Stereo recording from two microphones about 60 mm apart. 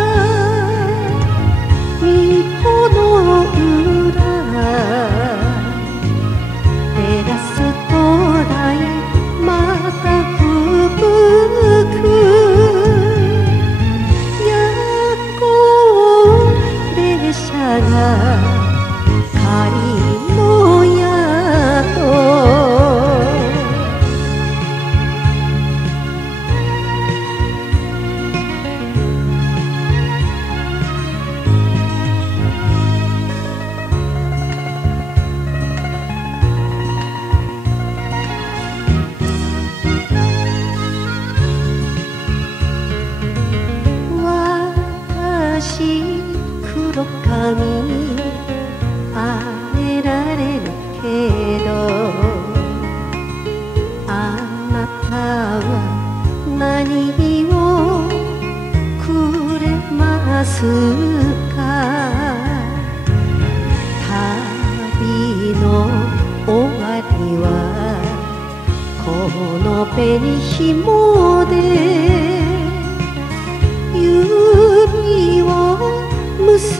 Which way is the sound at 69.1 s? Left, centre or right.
Right.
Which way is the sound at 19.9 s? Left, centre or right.
Right.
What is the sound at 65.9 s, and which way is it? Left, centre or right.
Music, right.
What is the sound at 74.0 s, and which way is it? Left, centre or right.
Music, centre.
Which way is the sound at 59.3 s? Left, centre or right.
Right.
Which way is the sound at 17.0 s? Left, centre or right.
Centre.